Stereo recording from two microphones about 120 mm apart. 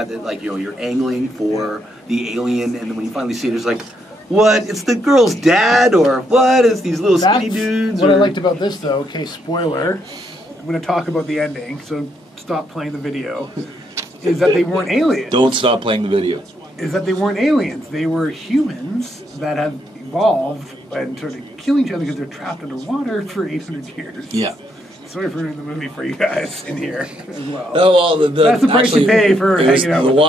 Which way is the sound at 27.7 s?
45° right (ahead or behind).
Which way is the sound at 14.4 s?
Centre (ahead or behind).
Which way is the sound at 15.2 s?
45° right (ahead or behind).